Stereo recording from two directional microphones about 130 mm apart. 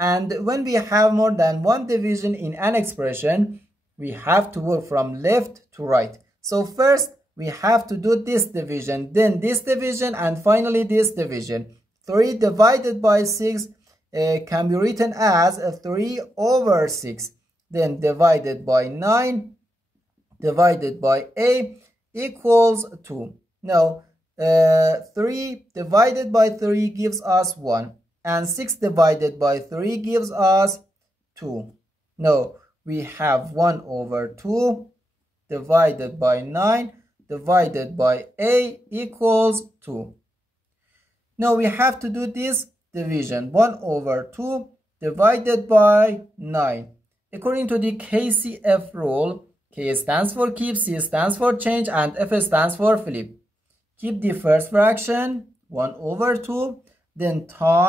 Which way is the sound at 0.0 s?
25° right (ahead or behind).